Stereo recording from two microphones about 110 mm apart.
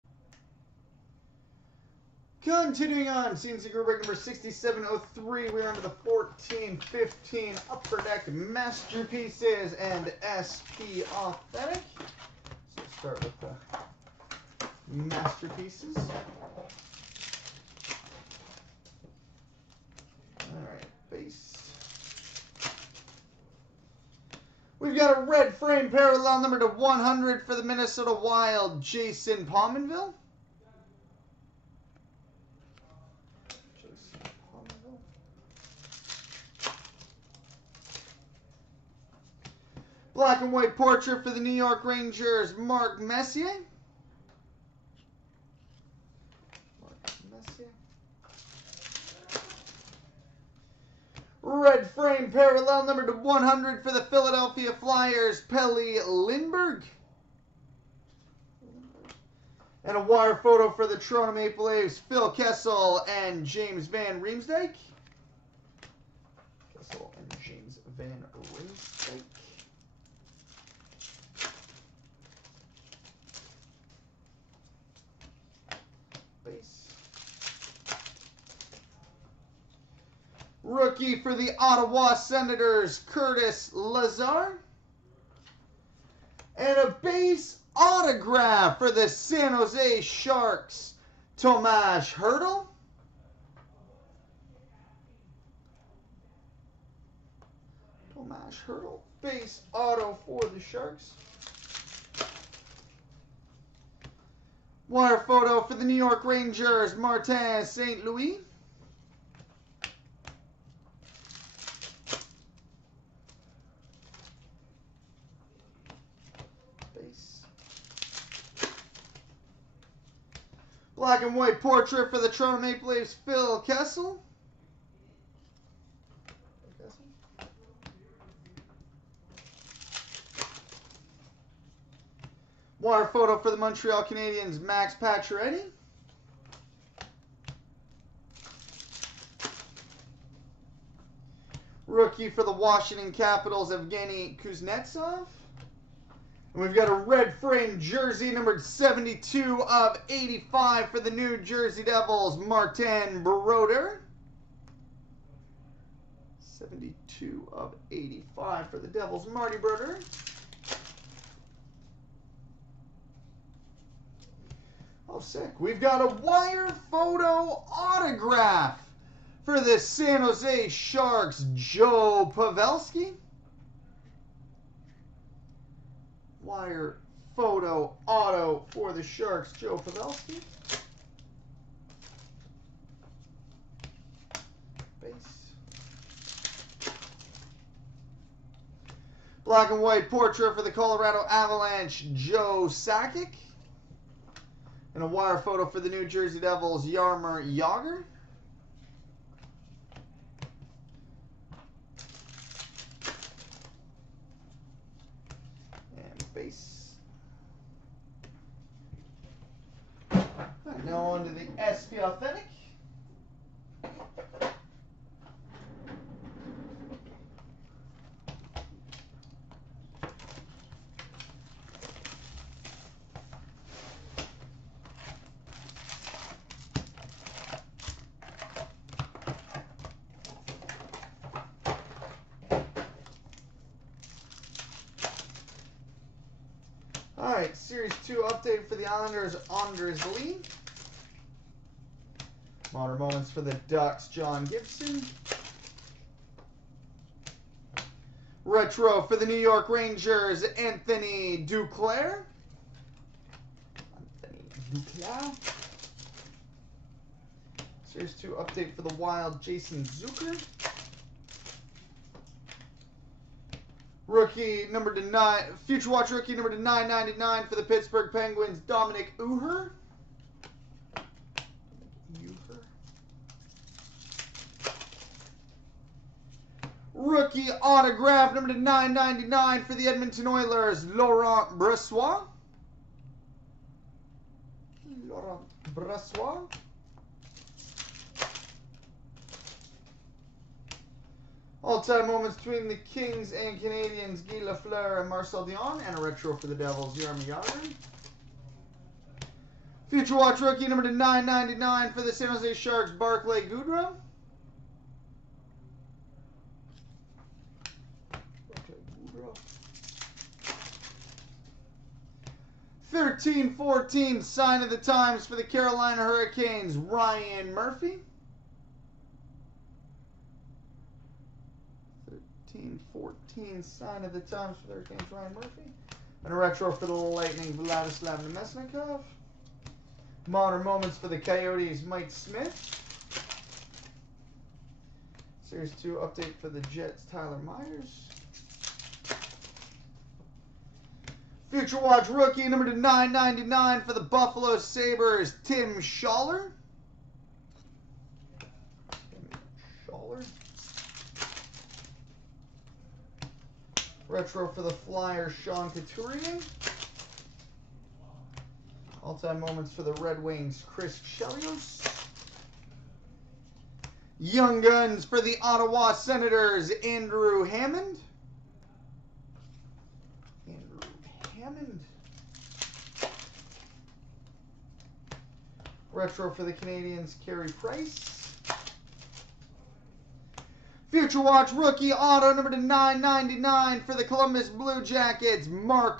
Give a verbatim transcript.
Continuing on, C N C group break number sixty-seven oh three, we're on to the fourteen fifteen Upper Deck Masterpieces and S P Authentic. So let's start with the Masterpieces. Alright, base. We've got a red frame parallel number to one hundred for the Minnesota Wild, Jason Pominville. Black and white portrait for the New York Rangers, Mark Messier. Mark Messier. Red frame parallel number to one hundred for the Philadelphia Flyers, Pelle Lindbergh. And a wire photo for the Toronto Maple Leafs, Phil Kessel and James Van Riemsdyk. Kessel and James Van Riemsdyk. Base. Rookie for the Ottawa Senators, Curtis Lazar. And a base autograph for the San Jose Sharks, Tomas Hertl. Tomas Hertl, base auto for the Sharks. Wire photo for the New York Rangers, Martin Saint Louis. Base. Black and white portrait for the Toronto Maple Leafs, Phil Kessel. Wire photo for the Montreal Canadiens, Max Pacioretty. Rookie for the Washington Capitals, Evgeny Kuznetsov. And we've got a red frame jersey numbered seventy-two of eighty-five for the New Jersey Devils, Martin Brodeur. seventy-two of eighty-five for the Devils, Marty Brodeur. Oh, sick. We've got a wire photo autograph for the San Jose Sharks, Joe Pavelski. Wire photo auto for the Sharks, Joe Pavelski. Base. Black and white portrait for the Colorado Avalanche, Joe Sakic. And a wire photo for the New Jersey Devils, Jaromir Jagr. And base. Right, now on to the S P Authentic. All right, Series two update for the Islanders, Anders Lee. Modern Moments for the Ducks, John Gibson. Retro for the New York Rangers, Anthony Duclair. Anthony Duclair. Series two update for the Wild, Jason Zucker. Rookie number to nine, Future Watch rookie number to nine ninety-nine for the Pittsburgh Penguins, Dominic Uher. Uher. Rookie autograph number to nine ninety-nine for the Edmonton Oilers, Laurent Brossoit. Laurent Brossoit. All-time moments between the Kings and Canadians, Guy Lafleur and Marcel Dion. And a retro for the Devils, Jaromir Jagr. Future Watch rookie number to nine ninety-nine for the San Jose Sharks, Barclay Goodrow. thirteen fourteen sign of the times for the Carolina Hurricanes, Ryan Murphy. fourteen sign of the times for the Hurricanes, Ryan Murphy. And a retro for the Lightning, Vladislav Nemesnikov. Modern moments for the Coyotes, Mike Smith. Series two update for the Jets, Tyler Myers. Future Watch rookie number to nine ninety-nine for the Buffalo Sabres, Tim Schaller. Tim Schaller. Retro for the Flyers, Sean Couturier. All-time moments for the Red Wings, Chris Chelios. Young Guns for the Ottawa Senators, Andrew Hammond. Andrew Hammond. Retro for the Canadians, Carey Price. Future Watch rookie auto number to nine ninety-nine for the Columbus Blue Jackets, Mark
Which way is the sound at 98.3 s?
30° right (ahead or behind).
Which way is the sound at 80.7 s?
25° right (ahead or behind).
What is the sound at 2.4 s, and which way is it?
A man's voice, 35° right (ahead or behind).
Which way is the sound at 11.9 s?
10° right (ahead or behind).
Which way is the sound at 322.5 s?
35° right (ahead or behind).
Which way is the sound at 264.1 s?
25° right (ahead or behind).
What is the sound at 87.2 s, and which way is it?
A man's voice, 35° right (ahead or behind).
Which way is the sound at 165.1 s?
30° right (ahead or behind).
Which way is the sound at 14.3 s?
30° right (ahead or behind).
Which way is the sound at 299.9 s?
35° right (ahead or behind).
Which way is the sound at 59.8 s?
25° right (ahead or behind).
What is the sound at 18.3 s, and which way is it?
Typewriter, 15° right (ahead or behind).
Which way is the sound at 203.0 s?
15° right (ahead or behind).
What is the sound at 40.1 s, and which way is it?
Speech, 25° right (ahead or behind).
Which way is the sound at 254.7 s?
15° right (ahead or behind).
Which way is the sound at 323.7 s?
25° right (ahead or behind).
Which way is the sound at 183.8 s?
5° right (ahead or behind).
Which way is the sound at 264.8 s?
35° right (ahead or behind).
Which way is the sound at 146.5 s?
25° right (ahead or behind).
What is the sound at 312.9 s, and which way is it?
Speech, 30° right (ahead or behind).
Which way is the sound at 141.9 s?
30° right (ahead or behind).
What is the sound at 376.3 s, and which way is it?
Speech, 20° right (ahead or behind).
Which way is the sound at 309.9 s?
15° right (ahead or behind).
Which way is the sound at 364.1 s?
30° right (ahead or behind).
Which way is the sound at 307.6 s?
5° right (ahead or behind).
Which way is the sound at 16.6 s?
15° right (ahead or behind).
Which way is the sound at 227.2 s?
15° right (ahead or behind).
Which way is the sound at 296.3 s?
15° right (ahead or behind).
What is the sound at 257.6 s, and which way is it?
Speech, 10° right (ahead or behind).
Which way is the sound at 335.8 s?
20° right (ahead or behind).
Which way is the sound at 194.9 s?
30° right (ahead or behind).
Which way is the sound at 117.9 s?
15° right (ahead or behind).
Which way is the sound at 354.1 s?
20° right (ahead or behind).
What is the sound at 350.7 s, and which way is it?
Typewriter, 15° right (ahead or behind).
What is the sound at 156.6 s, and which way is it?
Speech, 35° right (ahead or behind).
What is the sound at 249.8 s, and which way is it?
A man's voice, 35° right (ahead or behind).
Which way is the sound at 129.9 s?
15° right (ahead or behind).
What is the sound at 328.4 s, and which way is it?
Speech, 25° right (ahead or behind).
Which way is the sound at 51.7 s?
25° right (ahead or behind).